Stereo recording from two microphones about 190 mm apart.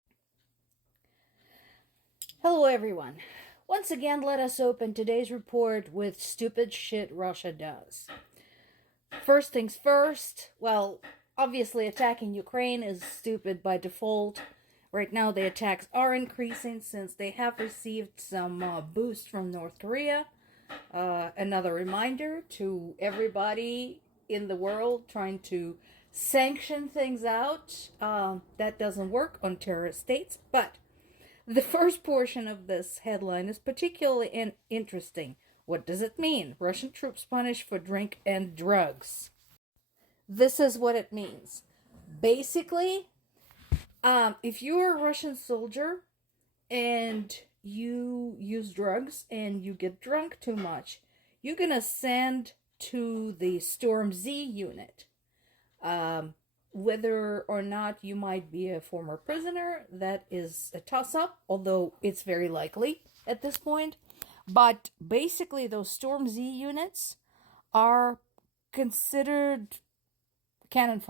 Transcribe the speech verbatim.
Hello everyone. Once again, let us open today's report with stupid shit Russia does. First things first, well, obviously attacking Ukraine is stupid by default. Right now the attacks are increasing since they have received some uh, boost from North Korea. Uh, another reminder to everybody in the world trying to sanction things out. Uh, that doesn't work on terrorist states, but the first portion of this headline is particularly in- interesting. What does it mean? Russian troops punished for drink and drugs. This is what it means. Basically, um, if you're a Russian soldier and you use drugs and you get drunk too much, you're gonna send to the Storm Z unit. Um, whether or not you might be a former prisoner, that is a toss-up, although it's very likely at this point. But basically, those Storm Z units are considered cannon fodder.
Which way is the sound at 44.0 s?
45° right (ahead or behind).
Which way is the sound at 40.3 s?
25° right (ahead or behind).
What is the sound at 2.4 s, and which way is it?
A woman's voice, 40° right (ahead or behind).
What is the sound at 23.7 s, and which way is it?
Speech, 50° right (ahead or behind).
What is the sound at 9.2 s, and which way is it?
A woman's voice, 45° right (ahead or behind).